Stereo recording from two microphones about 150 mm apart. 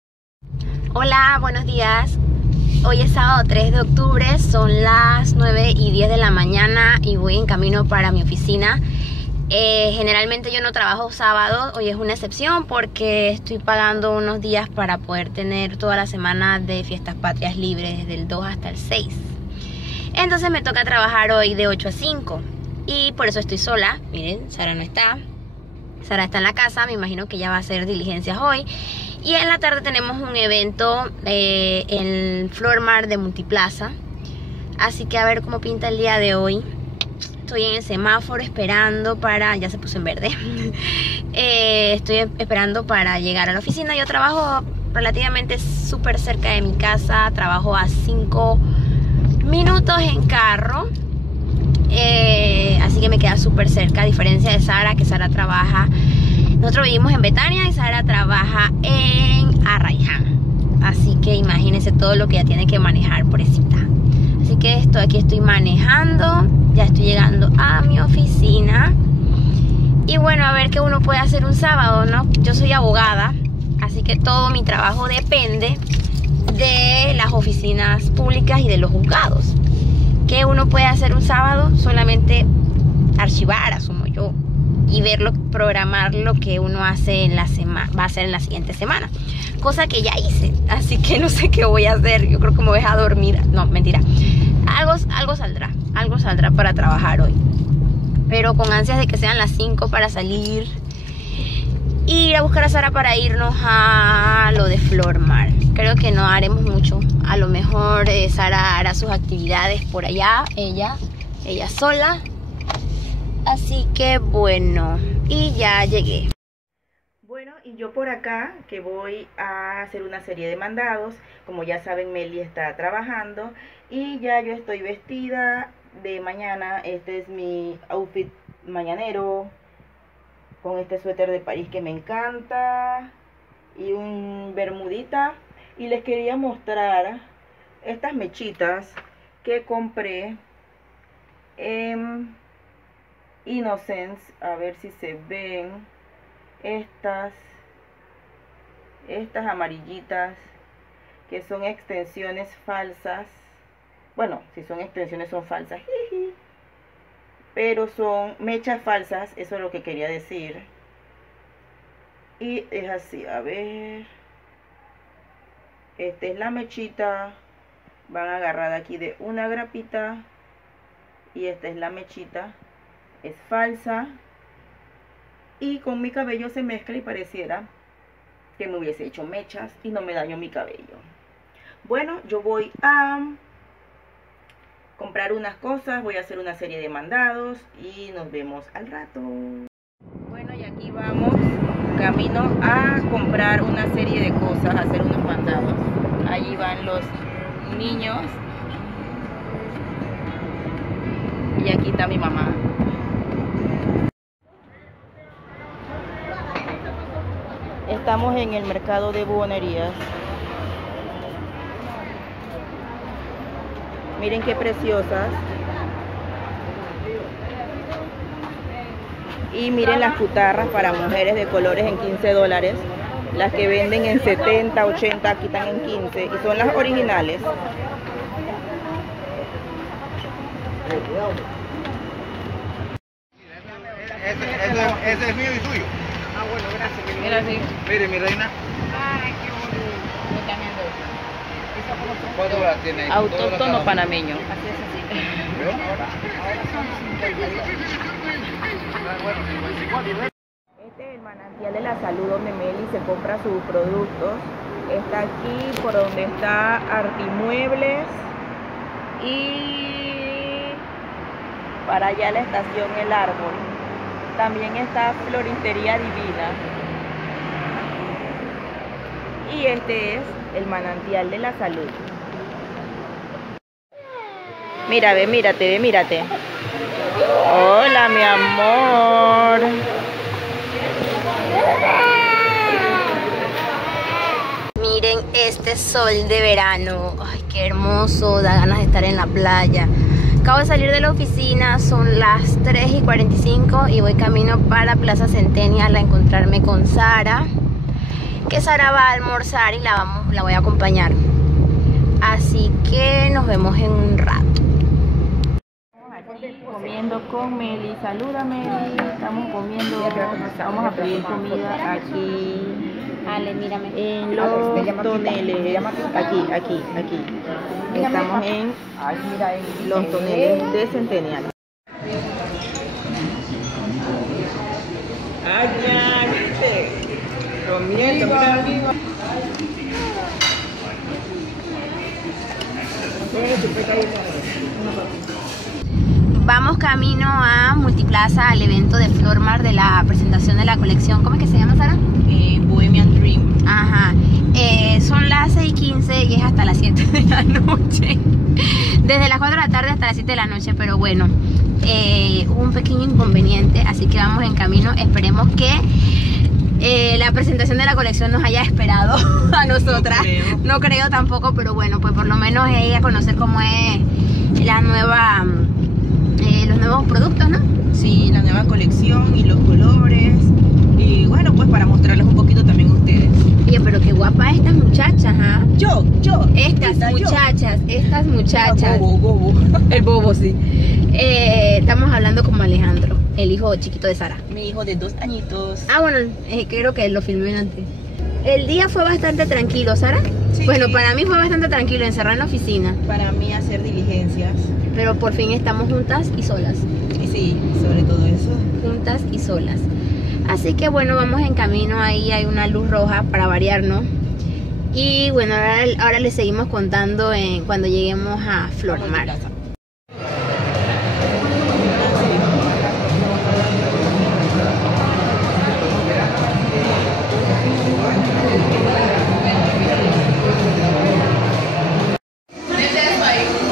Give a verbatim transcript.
Hola, buenos días. Hoy es sábado tres de octubre, son las nueve y diez de la mañana y voy en camino para mi oficina. Eh, generalmente yo no trabajo sábado, hoy es una excepción porque estoy pagando unos días para poder tener toda la semana de fiestas patrias libres, desde el dos hasta el seis. Entonces me toca trabajar hoy de ocho a cinco y por eso estoy sola. Miren, Sara no está. Sara está en la casa, me imagino que ella va a hacer diligencias hoy. Y en la tarde tenemos un evento eh, en Flor Mar de Multiplaza. Así que a ver cómo pinta el día de hoy. Estoy en el semáforo esperando para... Ya se puso en verde. eh, Estoy esperando para llegar a la oficina. Yo trabajo relativamente súper cerca de mi casa. Trabajo a cinco minutos en carro. Eh, así que me queda súper cerca, a diferencia de Sara, que Sara trabaja... Nosotros vivimos en Betania y Sara trabaja en Arraiján. Así que imagínense todo lo que ella tiene que manejar, pobrecita. Así que esto, aquí estoy manejando. Ya estoy llegando a mi oficina. Y bueno, a ver qué uno puede hacer un sábado, ¿no? Yo soy abogada, así que todo mi trabajo depende de las oficinas públicas y de los juzgados. ¿Qué uno puede hacer un sábado? Solamente archivar, asumo yo, y verlo, programar lo que uno hace en la semana, va a hacer en la siguiente semana. Cosa que ya hice, así que no sé qué voy a hacer. Yo creo que me voy a dormir. No, mentira. Algo, algo saldrá, algo saldrá para trabajar hoy. Pero con ansias de que sean las cinco para salir y ir a buscar a Sara para irnos a lo de Flor Mar. Creo que no haremos mucho. A lo mejor eh, Sara hará sus actividades por allá, ella, ella sola. Así que bueno, y ya llegué. Bueno, y yo por acá que voy a hacer una serie de mandados. Como ya saben, Meli está trabajando y ya yo estoy vestida de mañana. Este es mi outfit mañanero, con este suéter de París que me encanta y un bermudita. Y les quería mostrar estas mechitas que compré en Innocence. A ver si se ven. Estas Estas amarillitas, que son extensiones falsas. Bueno, si son extensiones son falsas, pero son mechas falsas, eso es lo que quería decir. Y es así, a ver. Esta es la mechita, van agarrada aquí de una grapita. Y esta es la mechita, es falsa. Y con mi cabello se mezcla y pareciera que me hubiese hecho mechas y no me daño mi cabello. Bueno, yo voy a comprar unas cosas, voy a hacer una serie de mandados y nos vemos al rato. Bueno, y aquí vamos, camino a comprar una serie de cosas, a hacer unos mandados. Allí van los niños y aquí está mi mamá. Estamos en el mercado de buhonerías. Miren qué preciosas. Y miren las cutarras para mujeres de colores en quince dólares. Las que venden en setenta, ochenta, aquí están en quince. Y son las originales. Ese, ese, ese es mío y suyo. Ah, bueno, gracias. Mira así. Mire, mi reina. Ay, qué bonito. Yo también doy. ¿Cuánto horas tiene ahí? Autóctono panameño. Así es así. ¿Veo? Ahora, ahora son cincuenta y dos. Bueno, cincuenta y cuatro. Este es el manantial de la salud donde Meli se compra sus productos. Está aquí por donde está Artimuebles. Y para allá la estación El Árbol. También está Floristería Divina. Y este es el manantial de la salud. Mira, ve, mírate, ve, mírate. Hola, mi amor. Miren este sol de verano. Ay, qué hermoso, da ganas de estar en la playa. Acabo de salir de la oficina, son las tres y cuarenta y cinco y voy camino para Plaza Centennial a encontrarme con Sara. Que Sara va a almorzar y la, vamos, la voy a acompañar. Así que nos vemos en un rato. Aquí comiendo con Meli. Saluda, Meli. Estamos comiendo. Vamos a pedir comida aquí. Ale, mírame. En los toneles. Aquí, aquí, aquí. Estamos en los toneles de Centennial. Allá, ¿viste? Comiendo, mira. Vamos camino a Multiplaza al evento de Flormar de la presentación de la colección. ¿Cómo es que se llama, Sara? Eh, Bohemian Dream. Ajá. Eh, son las seis y quince y es hasta las siete de la noche. Desde las cuatro de la tarde hasta las siete de la noche, pero bueno, eh, hubo un pequeño inconveniente, así que vamos en camino. Esperemos que eh, la presentación de la colección nos haya esperado a nosotras. No creo. No creo tampoco, pero bueno, pues por lo menos ir a conocer cómo es la nueva, eh, los nuevos productos, ¿no? Sí, la nueva colección y los colores. Y bueno, pues para mostrarles un poquito también a ustedes. Oye, pero qué guapa estas muchachas, ¿ah? ¿eh? Yo, yo. Estas esta, muchachas, yo. estas muchachas. Bobo, bobo. El bobo, sí. Eh, estamos hablando como Alejandro, el hijo chiquito de Sara. Mi hijo de dos añitos. Ah, bueno, eh, creo que lo filmé antes. El día fue bastante tranquilo, Sara. Sí. Bueno, para mí fue bastante tranquilo, encerrar en la oficina. Para mí hacer diligencias. Pero por fin estamos juntas y solas. Sí, sobre todo eso. Juntas y solas. Así que bueno, vamos en camino, ahí hay una luz roja para variar, ¿no? Y bueno, ahora, ahora les seguimos contando en, cuando lleguemos a Flormar.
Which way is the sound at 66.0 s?
Centre (ahead or behind).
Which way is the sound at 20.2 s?
10° left (ahead or behind).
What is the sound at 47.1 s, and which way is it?
Vehicle, 10° left (ahead or behind).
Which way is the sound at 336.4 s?
Centre (ahead or behind).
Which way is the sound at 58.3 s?
10° left (ahead or behind).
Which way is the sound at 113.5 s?
30° left (ahead or behind).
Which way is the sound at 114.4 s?
10° left (ahead or behind).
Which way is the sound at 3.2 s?
10° left (ahead or behind).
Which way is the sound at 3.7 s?
10° right (ahead or behind).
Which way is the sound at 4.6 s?
5° left (ahead or behind).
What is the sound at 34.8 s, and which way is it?
Speech, 10° left (ahead or behind).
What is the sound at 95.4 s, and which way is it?
Speech, 10° left (ahead or behind).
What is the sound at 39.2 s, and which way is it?
Speech, 10° left (ahead or behind).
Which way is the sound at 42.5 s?
Centre (ahead or behind).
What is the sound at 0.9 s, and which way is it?
Speech, 5° left (ahead or behind).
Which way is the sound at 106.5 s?
5° left (ahead or behind).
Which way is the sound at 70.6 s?
5° left (ahead or behind).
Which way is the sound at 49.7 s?
10° left (ahead or behind).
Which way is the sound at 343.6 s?
10° right (ahead or behind).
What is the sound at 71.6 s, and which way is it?
Speech, 10° left (ahead or behind).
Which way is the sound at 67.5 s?
15° left (ahead or behind).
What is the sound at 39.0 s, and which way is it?
Speech, 5° right (ahead or behind).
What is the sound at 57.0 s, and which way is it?
Speech, 5° right (ahead or behind).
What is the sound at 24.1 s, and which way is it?
A woman's voice, 55° left (ahead or behind).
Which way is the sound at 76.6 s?
20° left (ahead or behind).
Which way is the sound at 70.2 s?
10° left (ahead or behind).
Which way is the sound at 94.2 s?
10° left (ahead or behind).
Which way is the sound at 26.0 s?
15° left (ahead or behind).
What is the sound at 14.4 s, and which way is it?
Speech, 5° left (ahead or behind).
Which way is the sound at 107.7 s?
20° left (ahead or behind).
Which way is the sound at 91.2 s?
5° left (ahead or behind).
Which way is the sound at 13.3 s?
15° left (ahead or behind).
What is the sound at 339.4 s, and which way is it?
Speech, 10° right (ahead or behind).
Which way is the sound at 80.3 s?
10° left (ahead or behind).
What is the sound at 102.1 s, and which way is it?
Speech, 10° left (ahead or behind).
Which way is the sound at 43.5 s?
15° left (ahead or behind).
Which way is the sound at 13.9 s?
5° right (ahead or behind).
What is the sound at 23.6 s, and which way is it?
Speech, 15° left (ahead or behind).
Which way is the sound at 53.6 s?
Centre (ahead or behind).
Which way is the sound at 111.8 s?
30° left (ahead or behind).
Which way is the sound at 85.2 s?
15° left (ahead or behind).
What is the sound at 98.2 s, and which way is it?
Speech, 20° left (ahead or behind).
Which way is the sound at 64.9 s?
20° left (ahead or behind).